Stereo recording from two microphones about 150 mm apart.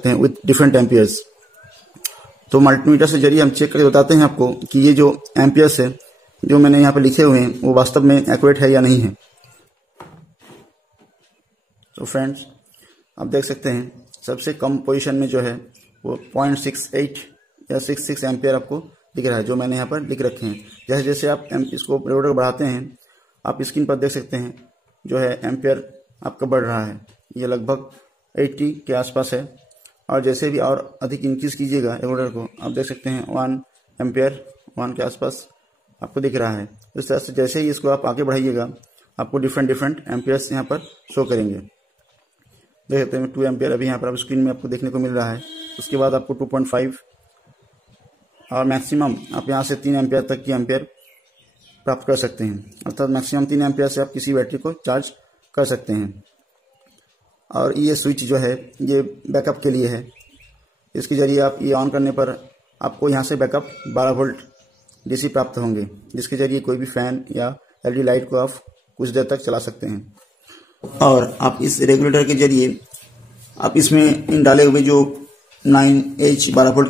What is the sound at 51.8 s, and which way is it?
A man's voice, 15° right (ahead or behind).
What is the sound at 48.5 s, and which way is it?
A man's voice, 15° right (ahead or behind).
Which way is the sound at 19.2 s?
25° right (ahead or behind).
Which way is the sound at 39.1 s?
15° right (ahead or behind).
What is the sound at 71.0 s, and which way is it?
A man's voice, 15° left (ahead or behind).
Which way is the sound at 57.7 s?
20° right (ahead or behind).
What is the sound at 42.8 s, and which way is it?
A man's voice, 15° right (ahead or behind).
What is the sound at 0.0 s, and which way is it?
A man's voice, 20° right (ahead or behind).